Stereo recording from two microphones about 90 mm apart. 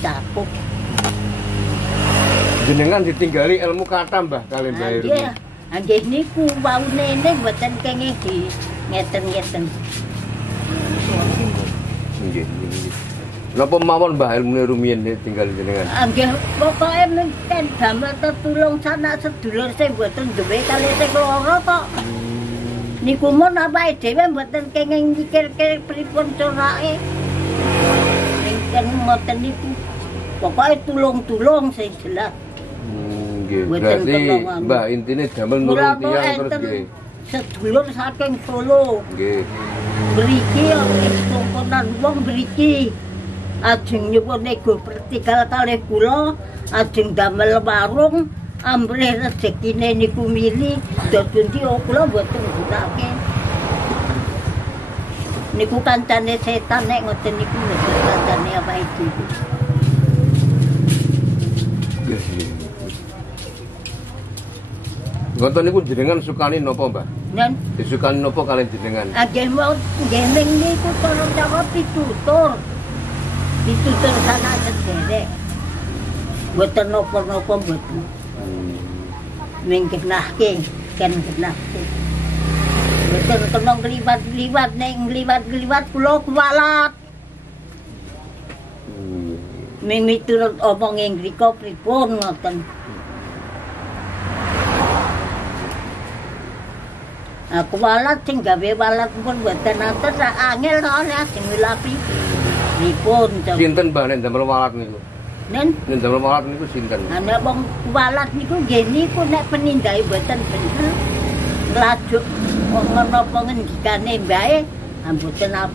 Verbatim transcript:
Capuk. Jenengan ditinggali ilmu kata Mbah kali Mbah Irmi. Nggih, nggih niku wau nene mboten kenging di ngeten-ngeten. Nggih, nggih. Napa mawon Mbah ilmune rumiyin tinggal jenengan? Nggih, pokoke menten damel tetulung sanak sedulur sing mboten duwe kali sing loro kok. Niku mun awake dhewe mboten kenging mikir-mikir pripun corake. Ning mboten niku. Pokoke tulung-tulung sing jelas. Nggih, berarti Mbah intine damel nurun tiyang terus nggih. Sedulur saking Solo. Nggih. Mriki ing pongkonan wong mriki. Ajeng nyuwun nego pertigal kalih kula, ajeng damel warung, ambrih rezekine niku mili, dos pundi kula mboten gunake. Niku kancane setan nek ngoten niku mboten kancane awake dhewe. Ngoten niku jenengan sukani napa, Mbah? Nen disukani napa kalian jenengan? Nggih mau nggih niku cara-cara pitutur. Ditutur sana sederek. Mboten napa-napa mboten. Ning genahke, kan genahke. Mboten kena ngliwat-liwat ning ngliwat-liwat kula kuwalat. Ning miturut omonge ngrika pripun ngoten. Aku walat sing gawe walat pun mboten atus sak angel oleh ajeng wilapi. Pripun sinten Mbah nek damel walat niku? Nen nek damel walat niku sinten? Ana wong walat niku nggih niku nek penindake mboten bener. Nglajuk wong menapa ngendikane mbae mboten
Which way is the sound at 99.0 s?
20° right (ahead or behind).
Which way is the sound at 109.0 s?
20° right (ahead or behind).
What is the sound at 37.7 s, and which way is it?
Speech, centre (ahead or behind).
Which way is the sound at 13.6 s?
25° left (ahead or behind).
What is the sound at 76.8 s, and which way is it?
Speech, 15° right (ahead or behind).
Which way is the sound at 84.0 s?
10° right (ahead or behind).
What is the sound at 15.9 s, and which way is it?
A woman's voice, 20° right (ahead or behind).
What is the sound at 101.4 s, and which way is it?
Speech, 20° right (ahead or behind).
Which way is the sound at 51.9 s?
20° right (ahead or behind).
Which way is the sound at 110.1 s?
20° right (ahead or behind).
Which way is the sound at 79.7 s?
15° left (ahead or behind).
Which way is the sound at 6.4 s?
20° right (ahead or behind).